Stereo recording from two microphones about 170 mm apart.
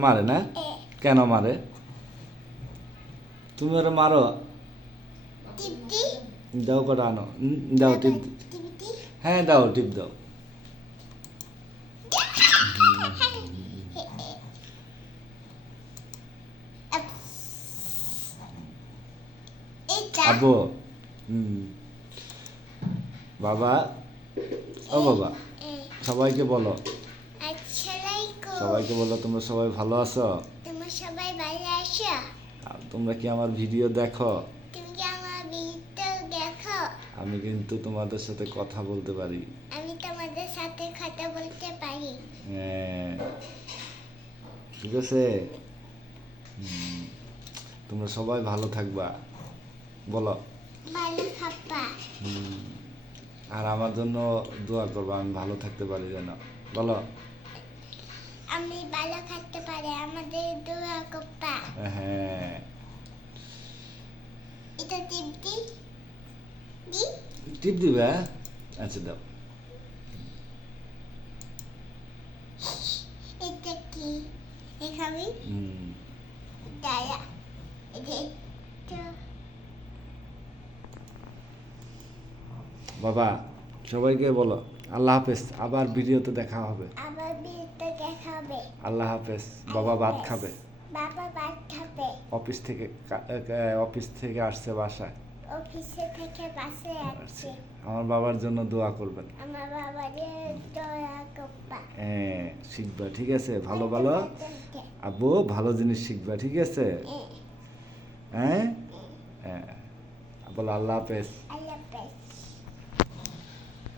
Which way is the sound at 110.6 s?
10° right (ahead or behind).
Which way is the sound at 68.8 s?
15° right (ahead or behind).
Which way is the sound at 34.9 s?
10° right (ahead or behind).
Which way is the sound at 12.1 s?
10° right (ahead or behind).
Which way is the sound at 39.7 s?
5° right (ahead or behind).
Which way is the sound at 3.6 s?
30° right (ahead or behind).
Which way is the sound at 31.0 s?
Centre (ahead or behind).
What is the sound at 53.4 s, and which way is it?
A child's voice, 15° right (ahead or behind).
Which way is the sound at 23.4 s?
25° right (ahead or behind).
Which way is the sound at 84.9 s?
20° right (ahead or behind).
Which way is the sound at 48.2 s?
20° right (ahead or behind).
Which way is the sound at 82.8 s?
20° right (ahead or behind).